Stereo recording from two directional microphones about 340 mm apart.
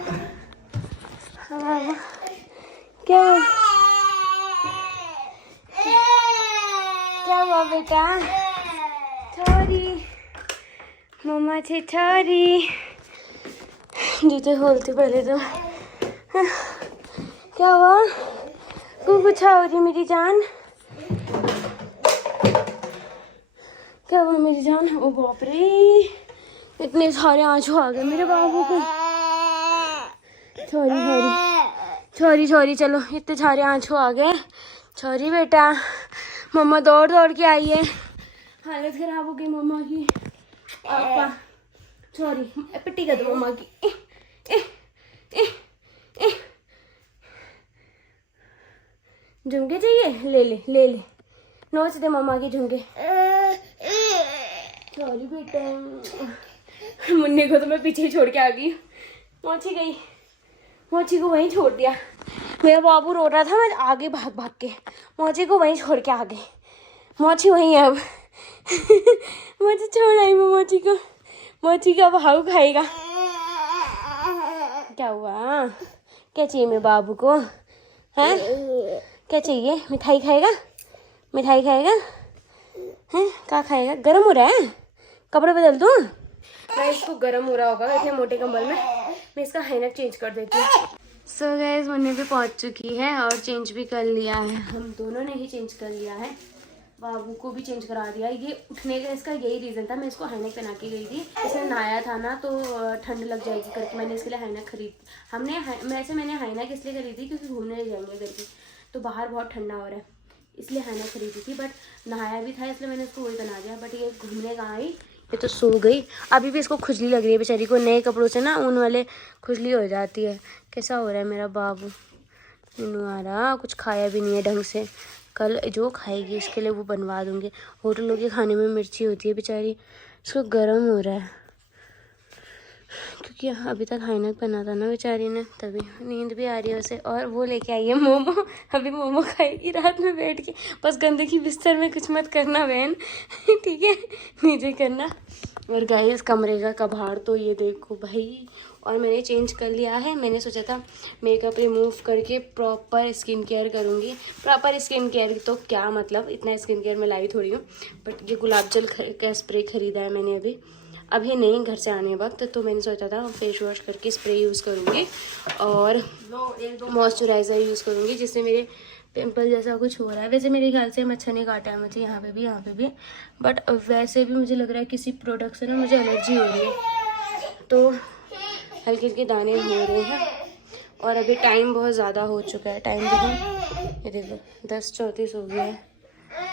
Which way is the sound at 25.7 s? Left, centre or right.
Centre.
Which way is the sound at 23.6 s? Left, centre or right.
Centre.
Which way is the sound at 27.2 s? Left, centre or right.
Centre.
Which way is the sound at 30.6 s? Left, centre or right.
Centre.